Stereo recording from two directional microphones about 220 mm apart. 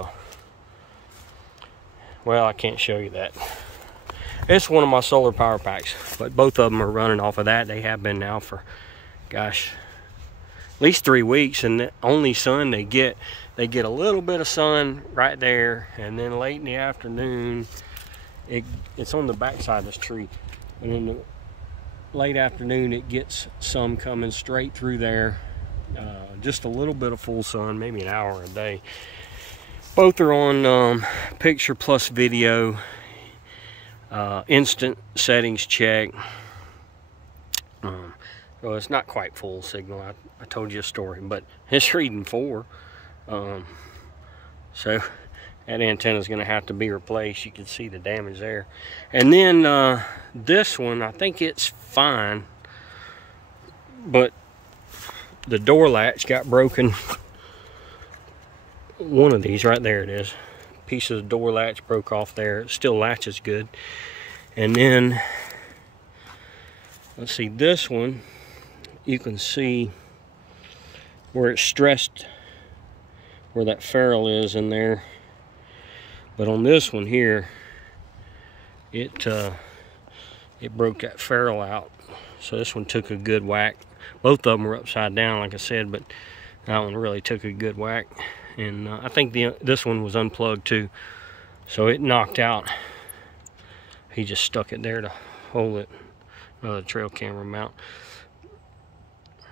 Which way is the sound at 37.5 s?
5° left (ahead or behind).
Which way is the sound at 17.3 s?
85° right.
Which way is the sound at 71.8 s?
35° right (ahead or behind).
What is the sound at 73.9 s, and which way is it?
Speech, 30° right (ahead or behind).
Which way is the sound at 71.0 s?
Centre (ahead or behind).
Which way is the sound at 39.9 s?
10° left (ahead or behind).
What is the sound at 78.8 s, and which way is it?
Speech, 5° left (ahead or behind).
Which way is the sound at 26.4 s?
20° right (ahead or behind).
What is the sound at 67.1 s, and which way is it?
Speech, 5° left (ahead or behind).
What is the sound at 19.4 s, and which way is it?
Speech, 25° right (ahead or behind).